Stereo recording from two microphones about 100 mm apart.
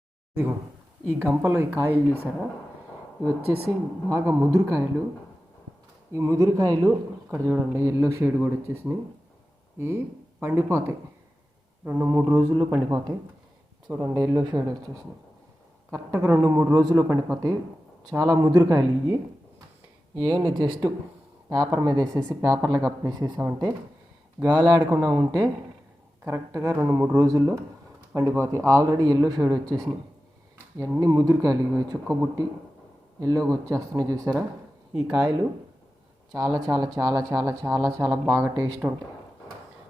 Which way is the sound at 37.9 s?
25° right (ahead or behind).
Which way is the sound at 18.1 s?
35° right (ahead or behind).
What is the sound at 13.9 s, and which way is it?
Speech, 20° right (ahead or behind).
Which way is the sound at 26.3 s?
35° right (ahead or behind).